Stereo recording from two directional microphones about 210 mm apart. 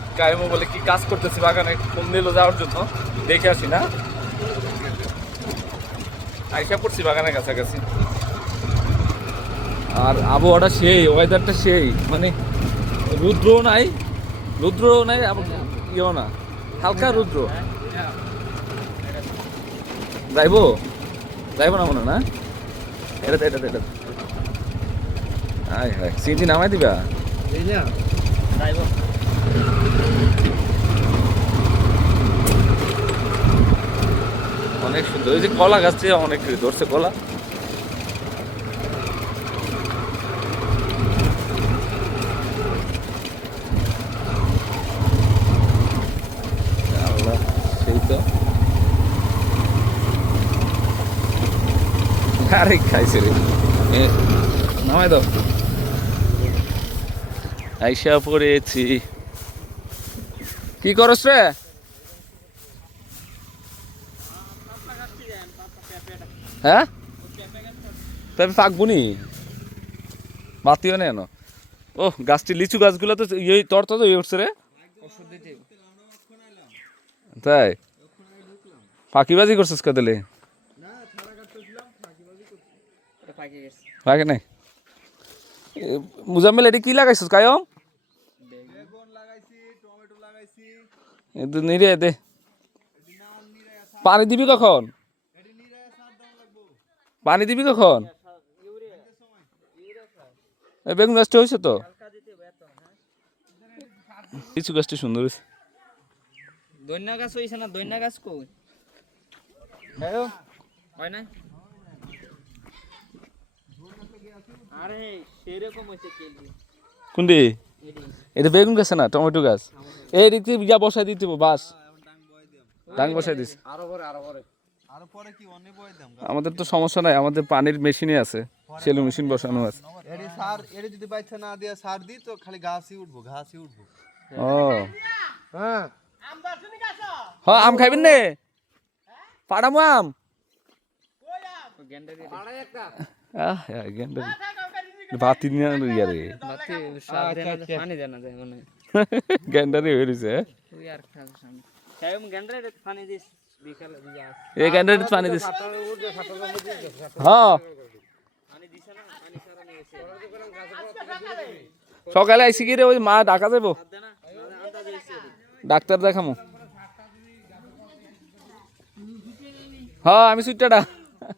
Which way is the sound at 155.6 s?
20° left (ahead or behind).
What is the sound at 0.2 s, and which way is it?
Speech, 10° left (ahead or behind).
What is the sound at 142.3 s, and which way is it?
Speech, centre (ahead or behind).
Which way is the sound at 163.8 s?
55° left (ahead or behind).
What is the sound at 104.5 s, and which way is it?
Speech, 5° left (ahead or behind).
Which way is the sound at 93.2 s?
45° left (ahead or behind).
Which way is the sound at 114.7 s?
55° right (ahead or behind).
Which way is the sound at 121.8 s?
60° left (ahead or behind).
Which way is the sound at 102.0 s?
5° left (ahead or behind).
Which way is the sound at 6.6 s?
5° left (ahead or behind).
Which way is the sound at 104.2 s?
15° left (ahead or behind).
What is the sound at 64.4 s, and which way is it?
Vehicle, 25° right (ahead or behind).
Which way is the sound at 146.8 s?
45° left (ahead or behind).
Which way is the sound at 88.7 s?
55° left (ahead or behind).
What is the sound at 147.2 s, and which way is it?
A man's voice, 35° left (ahead or behind).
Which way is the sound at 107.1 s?
45° left (ahead or behind).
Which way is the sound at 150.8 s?
50° left (ahead or behind).